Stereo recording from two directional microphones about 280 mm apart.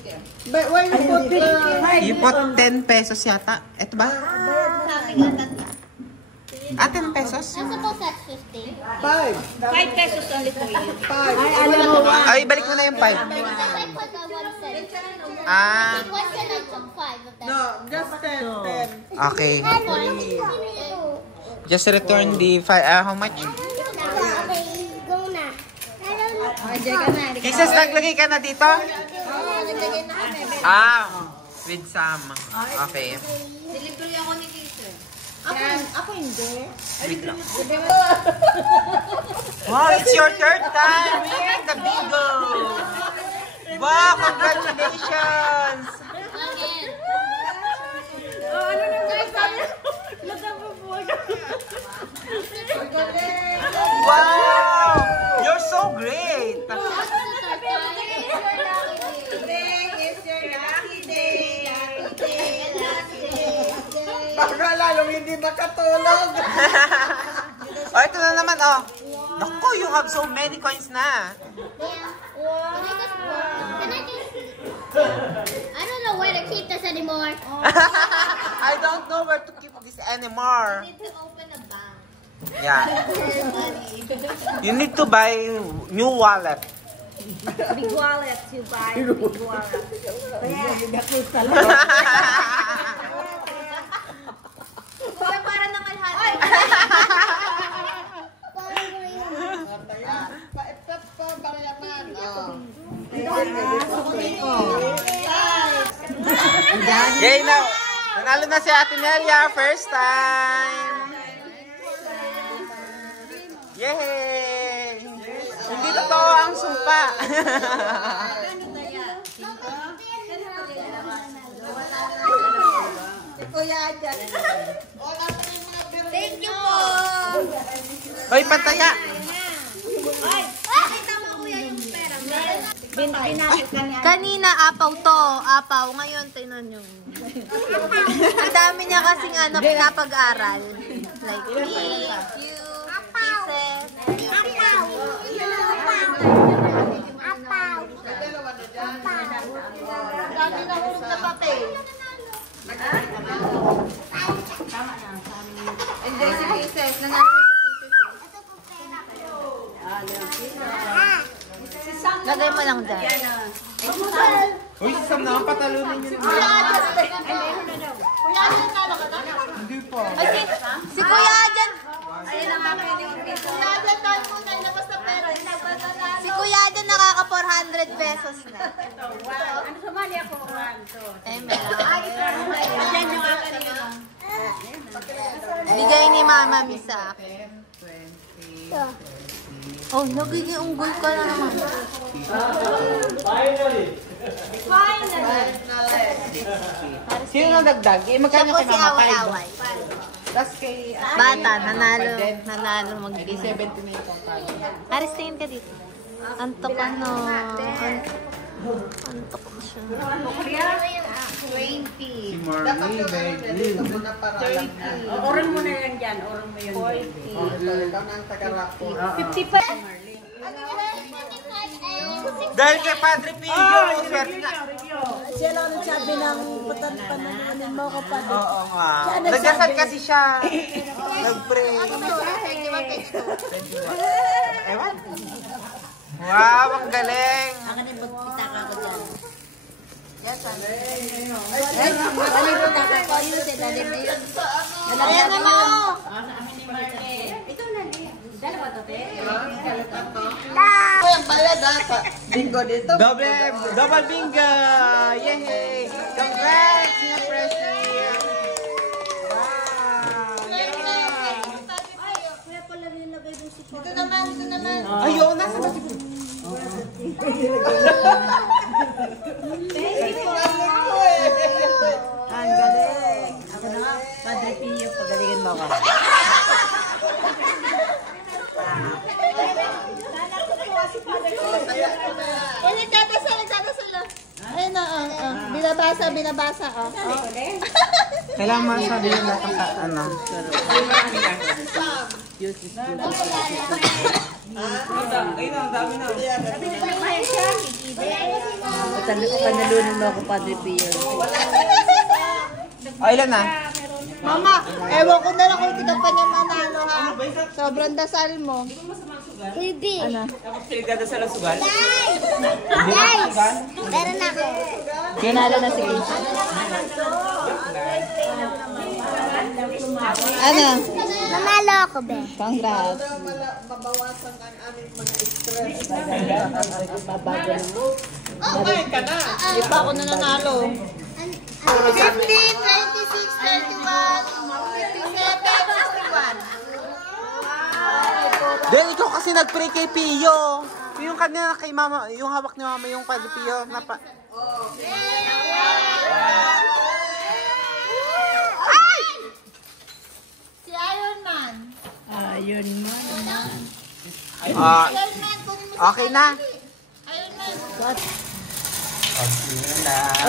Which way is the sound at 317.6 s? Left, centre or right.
Centre.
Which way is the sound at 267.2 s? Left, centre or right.
Centre.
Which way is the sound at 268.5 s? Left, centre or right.
Left.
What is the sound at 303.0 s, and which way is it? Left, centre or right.
A child's voice, centre.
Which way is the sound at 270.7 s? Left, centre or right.
Centre.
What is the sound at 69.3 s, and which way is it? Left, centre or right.
Speech, centre.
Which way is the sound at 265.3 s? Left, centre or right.
Centre.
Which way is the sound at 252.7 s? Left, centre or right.
Centre.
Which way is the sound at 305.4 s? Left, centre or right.
Left.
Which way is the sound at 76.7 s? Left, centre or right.
Centre.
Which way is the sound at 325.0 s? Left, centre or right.
Centre.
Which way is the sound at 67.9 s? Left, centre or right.
Centre.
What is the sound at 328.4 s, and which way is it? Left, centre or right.
A woman's voice, centre.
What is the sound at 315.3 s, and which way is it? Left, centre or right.
A woman's voice, centre.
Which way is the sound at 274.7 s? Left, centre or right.
Left.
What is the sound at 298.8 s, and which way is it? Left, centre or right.
A child's voice, centre.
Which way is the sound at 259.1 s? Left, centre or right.
Centre.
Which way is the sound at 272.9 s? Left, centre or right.
Centre.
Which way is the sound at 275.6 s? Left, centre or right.
Centre.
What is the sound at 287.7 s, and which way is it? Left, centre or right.
Speech, centre.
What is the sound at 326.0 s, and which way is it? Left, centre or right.
A woman's voice, centre.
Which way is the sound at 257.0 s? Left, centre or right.
Centre.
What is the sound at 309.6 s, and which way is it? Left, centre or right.
A child's voice, centre.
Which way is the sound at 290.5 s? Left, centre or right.
Centre.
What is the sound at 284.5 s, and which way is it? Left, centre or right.
Music, centre.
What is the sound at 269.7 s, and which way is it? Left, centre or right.
Speech, centre.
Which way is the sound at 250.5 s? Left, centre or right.
Centre.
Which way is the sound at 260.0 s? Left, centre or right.
Centre.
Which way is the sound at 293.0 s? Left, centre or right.
Centre.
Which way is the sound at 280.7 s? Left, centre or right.
Centre.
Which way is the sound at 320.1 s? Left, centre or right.
Centre.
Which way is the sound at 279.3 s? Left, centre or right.
Centre.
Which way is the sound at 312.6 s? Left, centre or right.
Centre.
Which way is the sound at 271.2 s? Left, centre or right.
Left.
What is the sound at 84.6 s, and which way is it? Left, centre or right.
Speech, centre.